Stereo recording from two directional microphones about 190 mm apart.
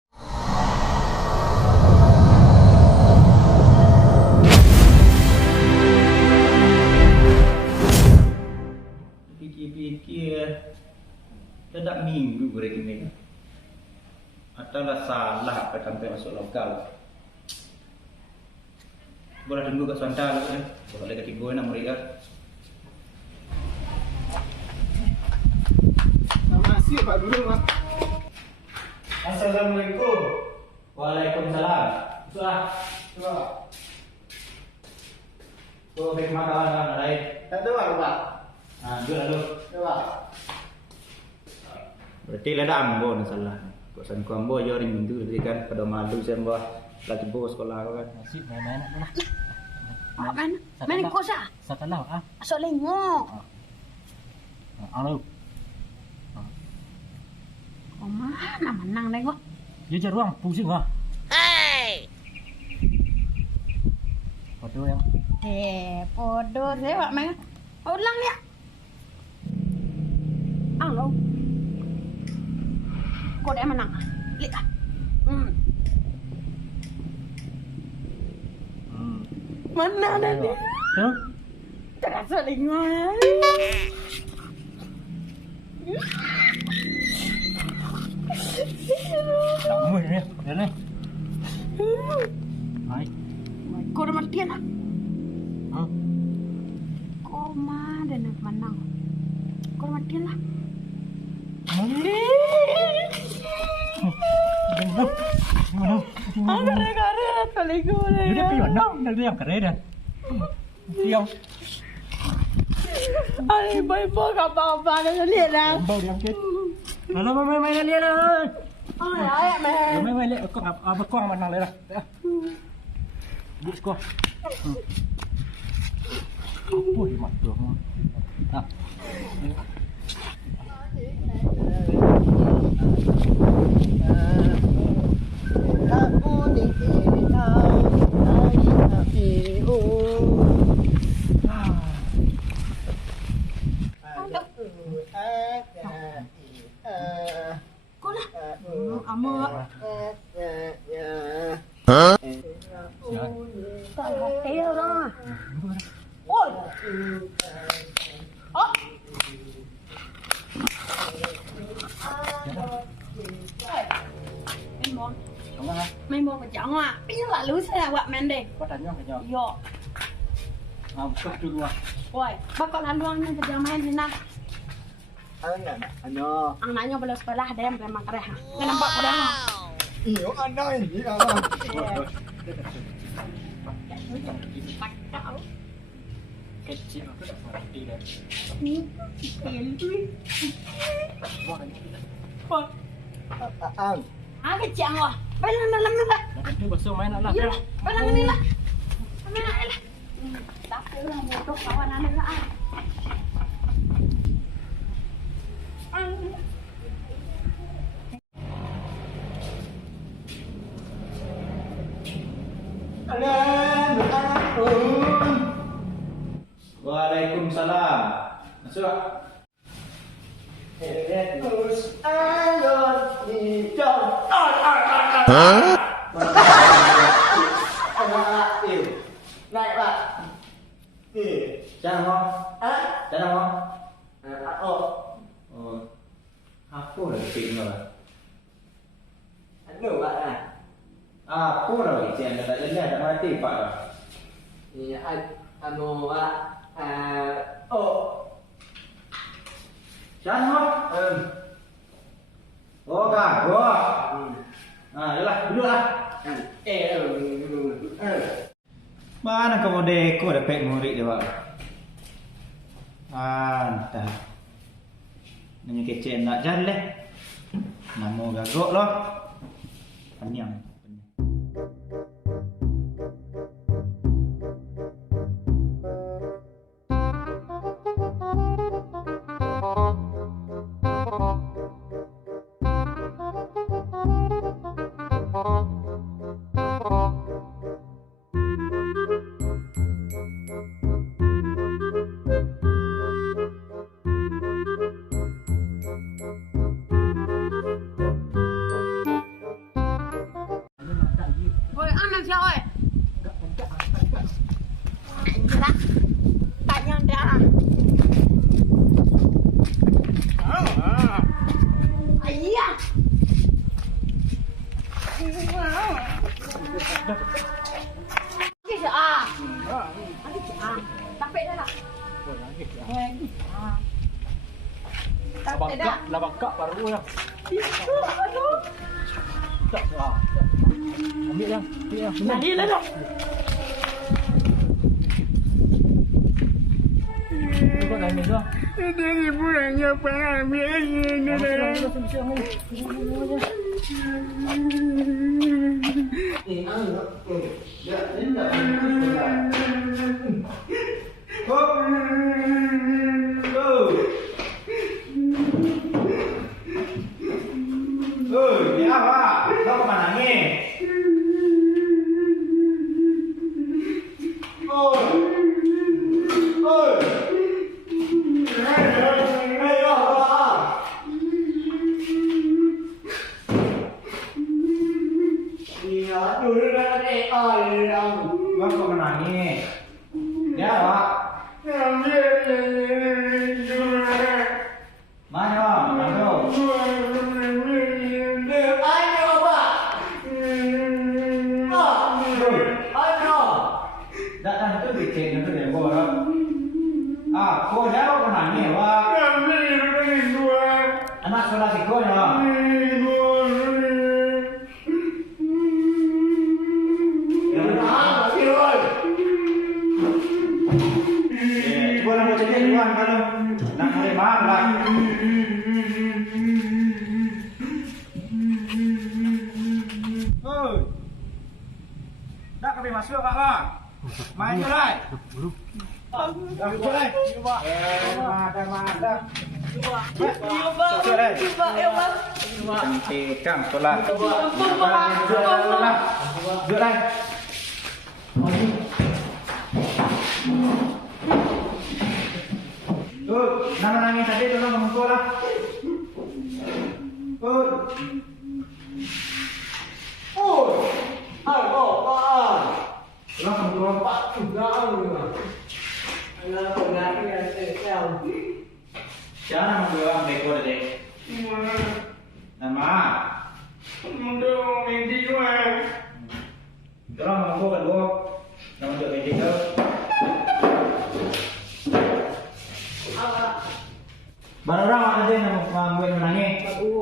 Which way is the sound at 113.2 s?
10° left (ahead or behind).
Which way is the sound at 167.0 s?
Centre (ahead or behind).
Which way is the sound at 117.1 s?
15° right (ahead or behind).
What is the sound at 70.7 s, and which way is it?
Speech, 10° left (ahead or behind).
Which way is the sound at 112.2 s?
15° right (ahead or behind).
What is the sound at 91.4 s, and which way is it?
Whimper, 5° left (ahead or behind).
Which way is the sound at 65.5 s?
5° left (ahead or behind).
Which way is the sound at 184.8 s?
Centre (ahead or behind).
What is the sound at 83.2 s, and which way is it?
Speech, centre (ahead or behind).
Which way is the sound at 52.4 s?
Centre (ahead or behind).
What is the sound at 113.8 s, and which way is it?
Speech, 10° left (ahead or behind).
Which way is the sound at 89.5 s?
Centre (ahead or behind).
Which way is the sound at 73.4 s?
5° left (ahead or behind).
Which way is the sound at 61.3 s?
Centre (ahead or behind).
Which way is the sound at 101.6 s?
Centre (ahead or behind).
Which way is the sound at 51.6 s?
15° right (ahead or behind).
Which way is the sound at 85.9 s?
5° left (ahead or behind).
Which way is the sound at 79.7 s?
10° left (ahead or behind).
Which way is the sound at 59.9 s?
10° right (ahead or behind).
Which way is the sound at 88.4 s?
15° left (ahead or behind).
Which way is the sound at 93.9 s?
Centre (ahead or behind).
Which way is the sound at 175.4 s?
Centre (ahead or behind).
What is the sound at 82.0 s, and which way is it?
Speech, 10° left (ahead or behind).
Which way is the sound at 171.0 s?
10° left (ahead or behind).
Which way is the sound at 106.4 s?
Centre (ahead or behind).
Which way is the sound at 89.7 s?
10° right (ahead or behind).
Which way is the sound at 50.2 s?
Centre (ahead or behind).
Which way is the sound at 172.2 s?
5° left (ahead or behind).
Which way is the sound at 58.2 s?
Centre (ahead or behind).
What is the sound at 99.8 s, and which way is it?
Speech, centre (ahead or behind).